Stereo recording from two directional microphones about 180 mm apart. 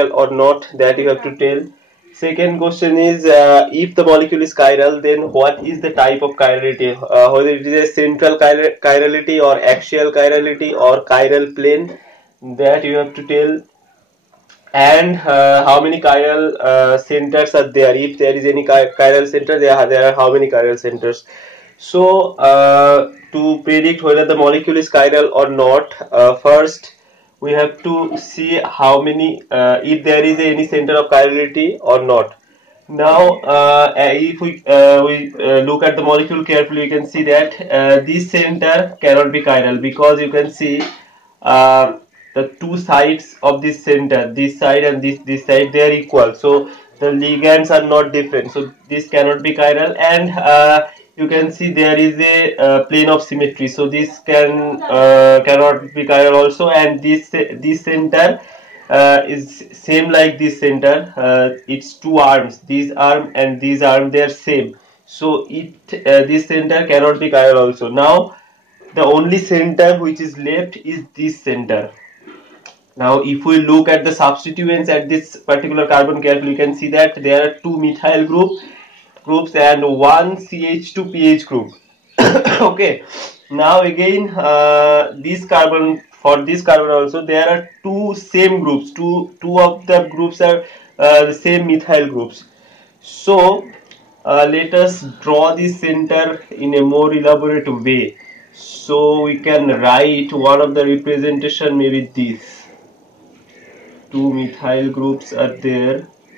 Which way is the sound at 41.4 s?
20° right (ahead or behind).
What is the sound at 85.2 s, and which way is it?
Speech, 10° right (ahead or behind).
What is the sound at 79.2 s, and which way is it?
Speech, 15° right (ahead or behind).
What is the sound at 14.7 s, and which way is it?
Speech, 15° right (ahead or behind).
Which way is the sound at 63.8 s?
15° right (ahead or behind).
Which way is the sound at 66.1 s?
15° right (ahead or behind).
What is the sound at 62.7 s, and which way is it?
Speech, 20° right (ahead or behind).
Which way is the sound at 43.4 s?
15° right (ahead or behind).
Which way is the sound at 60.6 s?
15° right (ahead or behind).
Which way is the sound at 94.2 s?
15° right (ahead or behind).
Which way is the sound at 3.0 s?
25° right (ahead or behind).